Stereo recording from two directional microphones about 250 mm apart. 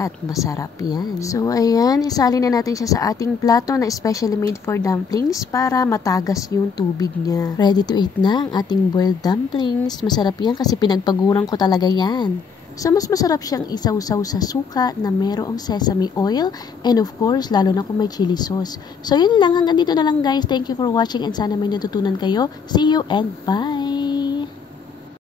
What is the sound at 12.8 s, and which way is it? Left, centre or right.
A woman's voice, centre.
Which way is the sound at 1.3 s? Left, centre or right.
Centre.